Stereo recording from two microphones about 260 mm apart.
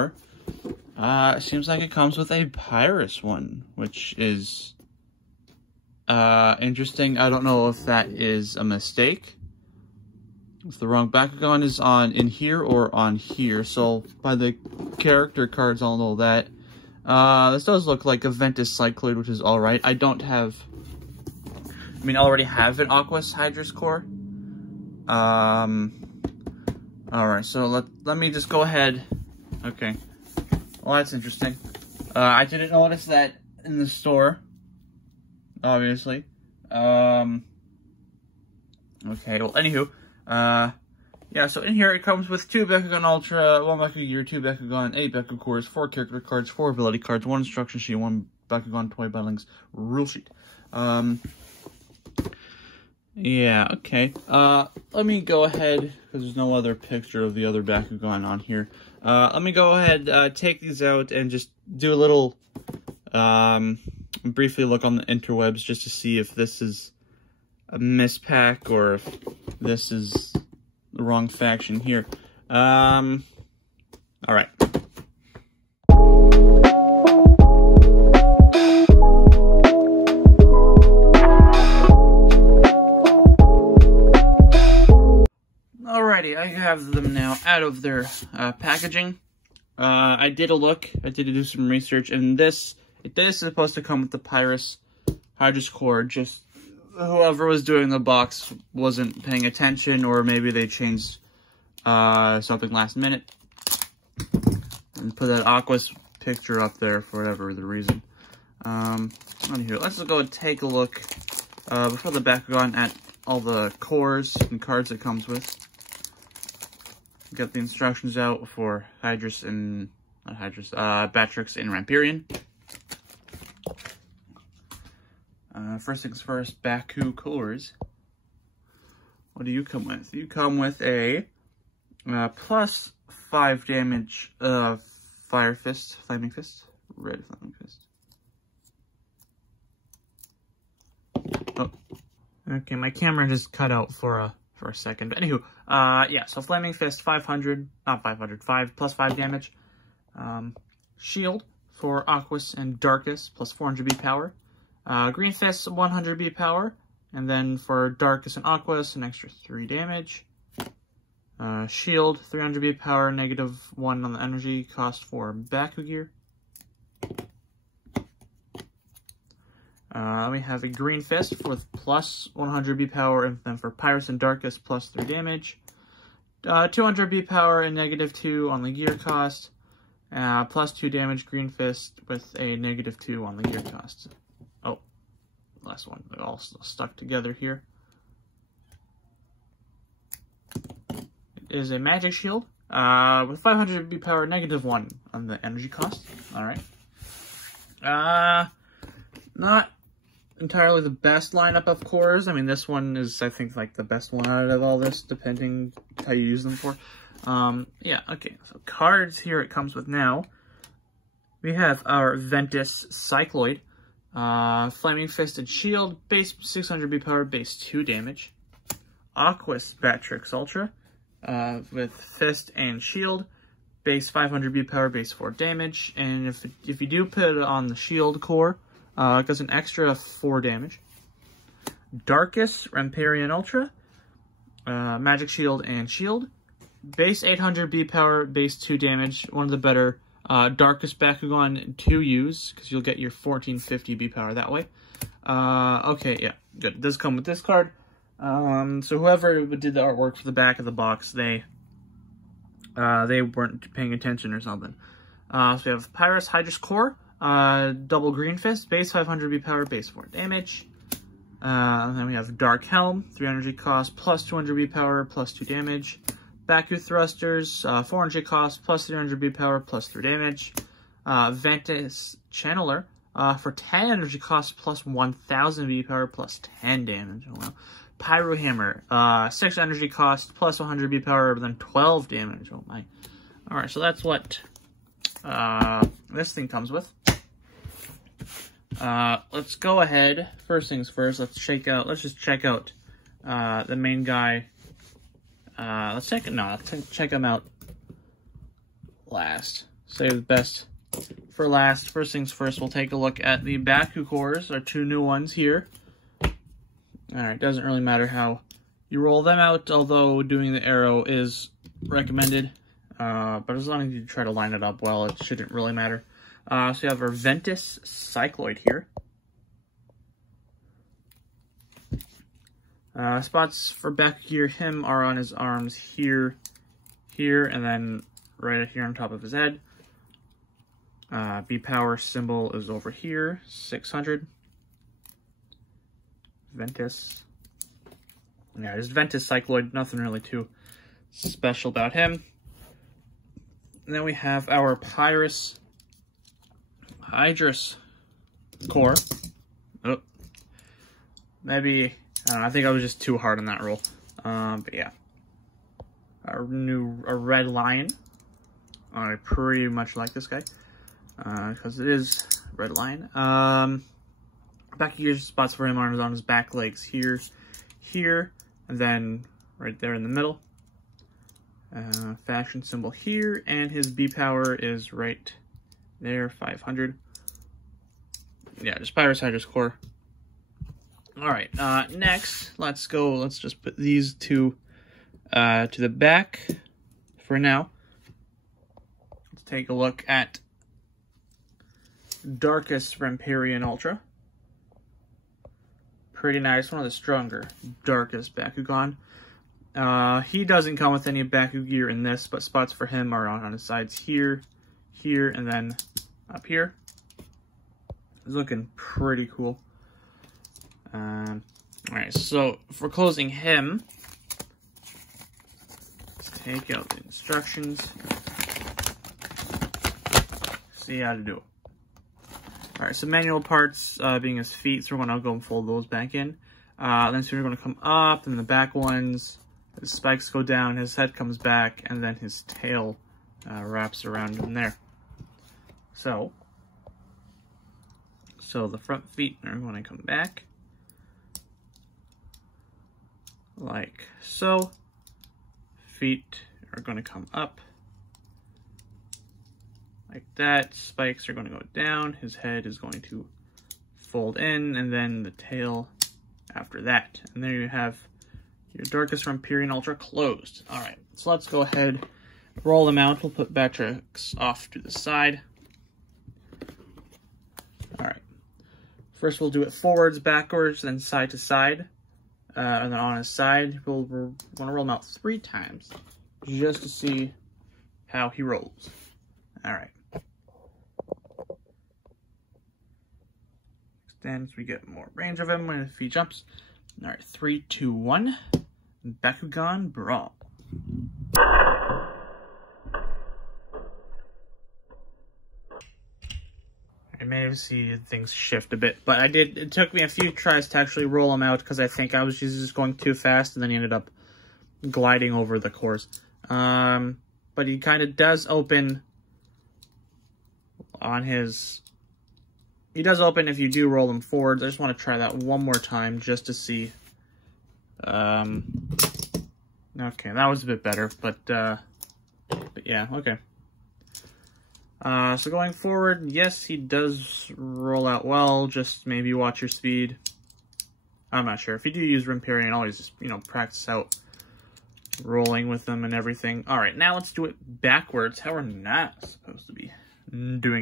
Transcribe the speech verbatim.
Uh, it seems like it comes with a Pyrus one, which is uh, interesting. I don't know if that is a mistake. If the wrong Bakugan is on in here or on here. So by the character cards, I'll know that. Uh, this does look like a Ventus Cycloid, which is alright. I don't have... I mean, I already have an Aquos Hydrus core. Um, alright, so let, let me just go ahead. Okay. Well, that's interesting. Uh, I didn't notice that in the store. Obviously. Um, okay, well, anywho. Uh, yeah, so in here it comes with two Bakugan Ultra, one Bakugear, two Bakugan, eight Baku cores, four character cards, four ability cards, one instruction sheet, one Bakugan Toy Battlings rule sheet. Um, yeah, okay. Uh, let me go ahead, because there's no other picture of the other Bakugan on here. Uh, let me go ahead, uh, take these out and just do a little, um, briefly look on the interwebs just to see if this is a mispack or if this is the wrong faction here. Um, all right. Alrighty, I have them now out of their uh, packaging. Uh, I did a look, I did do some research, and this, it is supposed to come with the Pyrus Hydrus core, just whoever was doing the box wasn't paying attention, or maybe they changed uh, something last minute. And put that Aquos picture up there for whatever the reason. Um, on here, let's go and take a look uh, before the Bakugan at all the cores and cards it comes with. Got the instructions out for Hydrus and, not Hydrus, uh, Batrix and Rampirian. Uh, first things first, Baku cores. What do you come with? You come with a uh, plus five damage uh, Fire Fist, Flaming Fist, Red Flaming Fist. Oh, okay, my camera just cut out for a for a second. But anywho, uh, yeah, so Flaming Fist, five hundred, not five hundred, five plus five damage. Um, Shield for Aquos and Darkus, plus four hundred B power. Uh, Green Fist, one hundred B power, and then for Darkus and Aquos, an extra three damage. Uh, Shield, three hundred B power, negative one on the energy, cost for Bakugear. Uh, we have a Green Fist with plus one hundred B power, and then for Pyrus and Darkus, plus three damage. Uh, two hundred B power and negative two on the gear cost. Uh, plus two damage Green Fist with a negative two on the gear cost. Oh, last one. They're all stuck together here. It is a Magic Shield uh, with five hundred B power, negative one on the energy cost. All right. Uh, not entirely the best lineup of cores. I mean, this one is, I think, like the best one out of all this, depending how you use them for. Um, yeah, okay. So cards here it comes with now. We have our Ventus Cycloid. Uh, Flaming Fist and Shield, base six hundred B power, base two damage. Aquos Batrix Ultra, uh, with Fist and Shield, base five hundred B power, base four damage. And if it, if you do put it on the Shield core, uh, it does an extra four damage. Darkus Rampirian Ultra, uh, Magic Shield and Shield, base eight hundred B power, base two damage. One of the better Uh, Darkus Bakugan to use, because you'll get your fourteen fifty B power that way. Uh, okay, yeah, good. It does come with this card. Um, so whoever did the artwork for the back of the box, they uh, they weren't paying attention or something. Uh, so we have Pyrus Hydrus core, uh, double Green Fist, base five hundred B power, base four damage. Uh, and then we have Dark Helm, three hundred cost, plus two hundred B power, plus two damage. Baku Thrusters, uh, four hundred cost, plus three hundred B power, plus three damage. Uh, Ventus Channeler, uh, for ten energy cost, plus one thousand B power, plus ten damage. Oh, wow. Pyro Hammer, uh, six energy cost, plus one hundred B power, but then twelve damage. Oh my. Alright, so that's what uh, this thing comes with. Uh, let's go ahead. First things first, let's check out, let's just check out uh, the main guy. Uh, let's check it, no, let's check him out last. Save the best for last. First things first, we'll take a look at the Baku cores, our two new ones here. Alright, doesn't really matter how you roll them out, although doing the arrow is recommended. Uh, but as long as you try to line it up well, it shouldn't really matter. Uh, so you have our Ventus Cycloid here. Uh, spots for back here, him are on his arms here, here, and then right here on top of his head. Uh, B-Power symbol is over here, six hundred. Ventus. Yeah, there's Ventus Cycloid, nothing really too special about him. And then we have our Pyrus Hydrus core. Oh, maybe, I don't know, I think I was just too hard on that roll. Um, but yeah. Our new, a red lion. I pretty much like this guy. Because uh, it is red lion. Um, back here, spots for him are on his back legs here, here, and then right there in the middle. Uh, fashion symbol here, and his B-Power is right there, five hundred. Yeah, just Pyrus Hydrus core. Alright, uh, next, let's go, let's just put these two uh, to the back for now. Let's take a look at Darkus Vampirian Ultra. Pretty nice, one of the stronger Darkus Bakugan. Uh, he doesn't come with any Baku gear in this, but spots for him are on, on his sides here, here, and then up here. It's looking pretty cool. Um, Alright, so for closing him, let's take out the instructions. See how to do it. Alright, so manual parts uh, being his feet, so we're going to go and fold those back in. Uh, then so we're going to come up, and the back ones, his spikes go down, his head comes back, and then his tail uh, wraps around him there. So, so the front feet are going to come back, like so. Feet are going to come up, like that. Spikes are going to go down, his head is going to fold in, and then the tail after that. And there you have your Darkus Vampirian Ultra closed. Alright, so let's go ahead, roll them out. We'll put Batrix off to the side. Alright, first we'll do it forwards, backwards, then side to side. Uh, and then on his side, we'll, we're going to roll him out three times, just to see how he rolls. Alright. Extend so we get more range of him when if he jumps. Alright, three, two, one. Bakugan Brawl. I may have seen things shift a bit, but I did, it took me a few tries to actually roll him out because I think I was just going too fast, and then he ended up gliding over the cores. Um, but he kind of does open on his, he does open if you do roll him forwards. I just want to try that one more time just to see. Um, okay, that was a bit better, but, uh, but yeah, okay. Uh, so going forward, yes, he does roll out well, just maybe watch your speed. I'm not sure. If you do use Vampirian, always just, you know, practice out rolling with them and everything. Alright, now let's do it backwards, how we're not supposed to be doing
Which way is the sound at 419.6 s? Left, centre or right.
Centre.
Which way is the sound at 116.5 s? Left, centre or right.
Centre.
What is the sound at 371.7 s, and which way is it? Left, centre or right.
Speech, centre.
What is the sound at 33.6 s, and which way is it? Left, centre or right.
Speech, left.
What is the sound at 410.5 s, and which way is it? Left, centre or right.
Typing, centre.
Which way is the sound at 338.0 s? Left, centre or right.
Centre.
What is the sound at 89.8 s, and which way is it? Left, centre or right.
Speech, left.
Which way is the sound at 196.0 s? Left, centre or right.
Centre.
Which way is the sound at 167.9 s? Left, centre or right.
Centre.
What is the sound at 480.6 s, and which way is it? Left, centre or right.
Stomach rumble, right.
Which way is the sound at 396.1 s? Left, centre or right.
Centre.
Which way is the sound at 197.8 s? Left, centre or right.
Centre.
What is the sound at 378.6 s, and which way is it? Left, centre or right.
Speech, centre.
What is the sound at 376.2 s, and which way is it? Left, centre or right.
Speech, centre.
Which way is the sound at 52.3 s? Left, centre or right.
Left.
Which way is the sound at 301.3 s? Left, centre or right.
Centre.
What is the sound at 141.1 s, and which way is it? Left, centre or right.
Speech, centre.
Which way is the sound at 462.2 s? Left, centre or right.
Centre.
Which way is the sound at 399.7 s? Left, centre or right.
Centre.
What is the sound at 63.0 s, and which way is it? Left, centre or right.
Speech, left.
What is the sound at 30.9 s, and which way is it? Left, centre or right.
A man's voice, centre.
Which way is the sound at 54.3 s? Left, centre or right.
Left.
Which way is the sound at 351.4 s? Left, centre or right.
Centre.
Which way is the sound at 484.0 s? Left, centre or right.
Centre.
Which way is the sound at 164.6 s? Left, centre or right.
Centre.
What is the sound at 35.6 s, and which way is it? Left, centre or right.
Speech, left.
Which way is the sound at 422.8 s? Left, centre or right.
Centre.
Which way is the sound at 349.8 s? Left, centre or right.
Centre.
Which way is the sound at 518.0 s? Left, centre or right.
Left.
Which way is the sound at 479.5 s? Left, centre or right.
Centre.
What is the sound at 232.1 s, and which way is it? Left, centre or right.
Speech, centre.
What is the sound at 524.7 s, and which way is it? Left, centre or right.
Speech, centre.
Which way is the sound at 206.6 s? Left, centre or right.
Centre.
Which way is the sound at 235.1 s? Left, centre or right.
Centre.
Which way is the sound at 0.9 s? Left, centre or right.
Centre.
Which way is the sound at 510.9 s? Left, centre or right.
Centre.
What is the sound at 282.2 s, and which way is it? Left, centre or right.
Speech, centre.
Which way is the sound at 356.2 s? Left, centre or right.
Centre.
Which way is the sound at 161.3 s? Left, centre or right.
Centre.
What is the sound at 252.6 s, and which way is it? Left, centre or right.
Speech, centre.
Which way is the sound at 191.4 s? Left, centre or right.
Centre.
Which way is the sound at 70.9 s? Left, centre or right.
Centre.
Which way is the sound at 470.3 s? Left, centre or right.
Centre.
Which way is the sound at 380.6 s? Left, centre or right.
Centre.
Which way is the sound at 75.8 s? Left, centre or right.
Centre.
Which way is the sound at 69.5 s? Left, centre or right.
Left.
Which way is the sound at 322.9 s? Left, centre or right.
Centre.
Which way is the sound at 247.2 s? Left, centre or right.
Centre.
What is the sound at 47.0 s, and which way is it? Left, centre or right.
Speech, centre.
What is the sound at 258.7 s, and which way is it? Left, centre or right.
Speech, centre.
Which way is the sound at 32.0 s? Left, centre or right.
Centre.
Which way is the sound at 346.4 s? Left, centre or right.
Centre.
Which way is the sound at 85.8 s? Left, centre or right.
Centre.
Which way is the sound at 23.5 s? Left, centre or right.
Centre.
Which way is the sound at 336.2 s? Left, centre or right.
Centre.